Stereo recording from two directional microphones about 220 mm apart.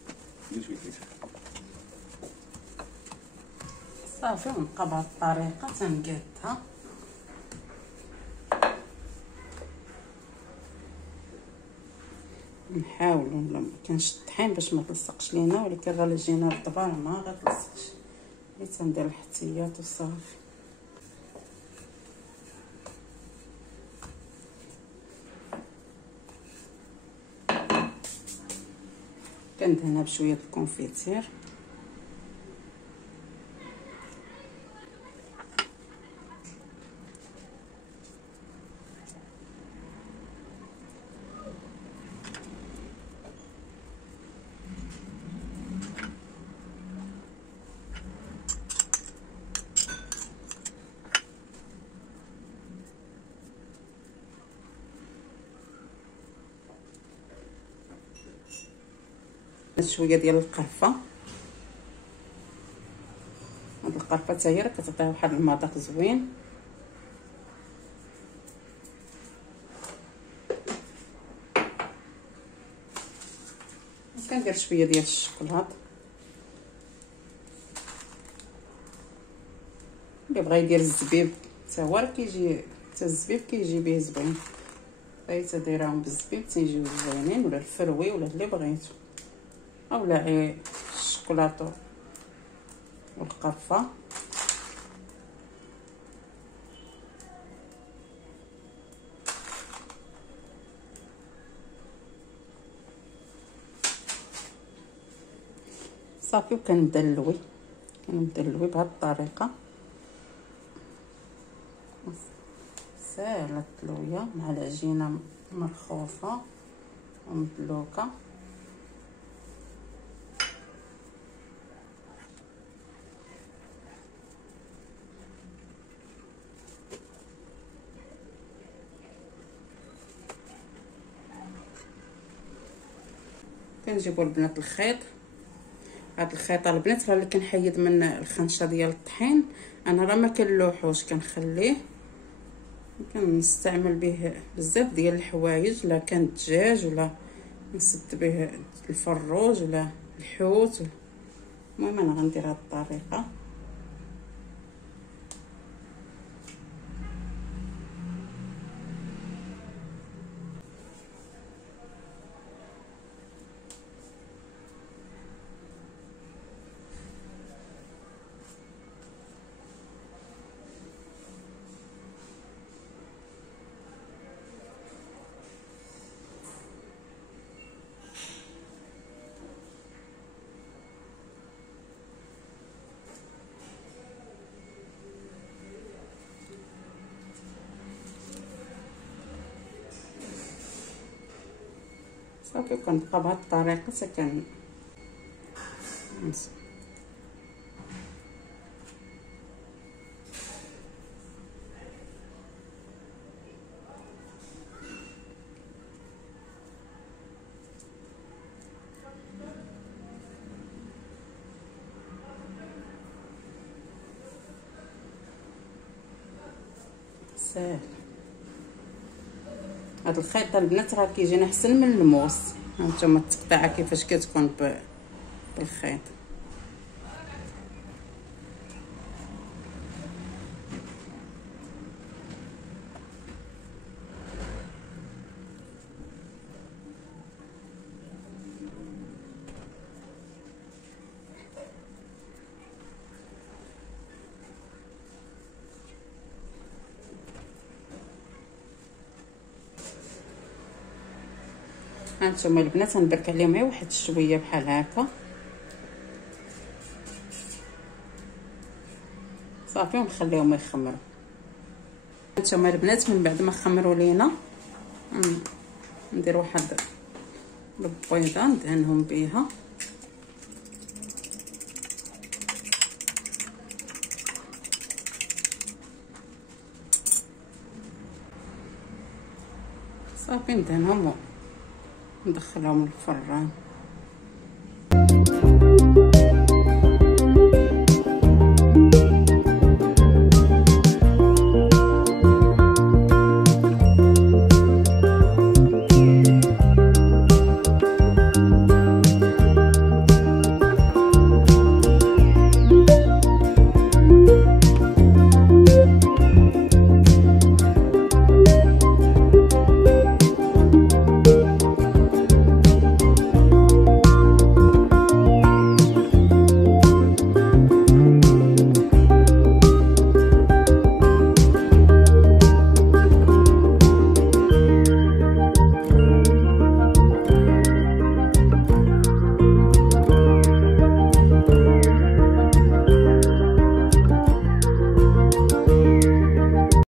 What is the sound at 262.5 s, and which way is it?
A woman's voice, 50° left (ahead or behind).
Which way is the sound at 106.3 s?
30° left (ahead or behind).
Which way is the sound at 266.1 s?
50° left (ahead or behind).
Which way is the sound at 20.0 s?
35° left (ahead or behind).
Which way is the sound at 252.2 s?
40° left (ahead or behind).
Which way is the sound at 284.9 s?
Centre (ahead or behind).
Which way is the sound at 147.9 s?
45° left (ahead or behind).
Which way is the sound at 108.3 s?
30° left (ahead or behind).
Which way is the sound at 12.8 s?
40° left (ahead or behind).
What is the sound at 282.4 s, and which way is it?
Speech, 45° left (ahead or behind).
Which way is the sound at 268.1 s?
50° left (ahead or behind).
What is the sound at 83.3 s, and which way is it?
Speech, 40° left (ahead or behind).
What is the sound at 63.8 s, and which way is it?
A woman's voice, 40° left (ahead or behind).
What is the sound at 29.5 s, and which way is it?
Speech, 45° left (ahead or behind).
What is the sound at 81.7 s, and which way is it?
Speech, 30° left (ahead or behind).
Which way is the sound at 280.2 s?
45° left (ahead or behind).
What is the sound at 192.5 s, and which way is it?
Speech, 45° left (ahead or behind).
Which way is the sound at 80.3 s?
40° left (ahead or behind).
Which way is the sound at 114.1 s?
15° left (ahead or behind).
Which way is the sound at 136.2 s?
45° left (ahead or behind).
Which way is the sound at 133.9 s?
50° left (ahead or behind).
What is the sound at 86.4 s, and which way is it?
Speech, 40° left (ahead or behind).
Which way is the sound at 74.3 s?
45° left (ahead or behind).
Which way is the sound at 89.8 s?
35° left (ahead or behind).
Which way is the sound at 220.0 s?
40° left (ahead or behind).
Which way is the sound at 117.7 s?
25° left (ahead or behind).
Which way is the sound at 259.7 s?
35° left (ahead or behind).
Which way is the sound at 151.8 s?
50° left (ahead or behind).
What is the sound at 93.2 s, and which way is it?
Speech, 35° left (ahead or behind).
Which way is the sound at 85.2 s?
25° left (ahead or behind).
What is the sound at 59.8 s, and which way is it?
Speech, 50° left (ahead or behind).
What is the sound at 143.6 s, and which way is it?
Speech, 50° left (ahead or behind).